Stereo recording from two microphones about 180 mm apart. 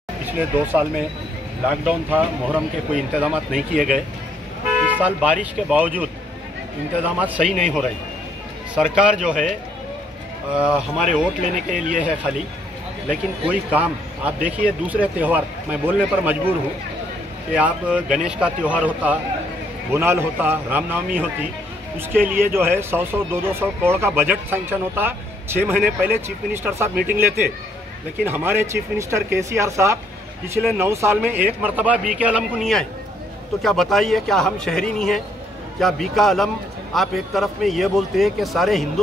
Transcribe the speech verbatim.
पिछले दो साल में लॉकडाउन था, मुहर्रम के कोई इंतजाम नहीं किए गए। इस साल बारिश के बावजूद इंतजाम सही नहीं हो रहे। सरकार जो है आ, हमारे वोट लेने के लिए है खाली, लेकिन कोई काम आप देखिए दूसरे त्यौहार, मैं बोलने पर मजबूर हूँ कि आप गणेश का त्यौहार होता, बोनाल होता, रामनवमी होती, उसके लिए जो है सौ सौ दो दो सौ करोड़ का बजट सैंक्शन होता। छः महीने पहले चीफ मिनिस्टर साहब मीटिंग लेते, लेकिन हमारे चीफ मिनिस्टर के सी आर साहब पिछले नौ साल में एक मरतबा बी के अलम को नहीं आए। तो क्या बताइए, क्या हम शहरी नहीं हैं? क्या बी का अलम आप एक तरफ में ये बोलते हैं कि सारे हिंदू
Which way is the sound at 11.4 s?
45° right (ahead or behind).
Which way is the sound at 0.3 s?
10° right (ahead or behind).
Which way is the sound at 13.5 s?
10° right (ahead or behind).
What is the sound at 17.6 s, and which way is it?
A man's voice, 5° right (ahead or behind).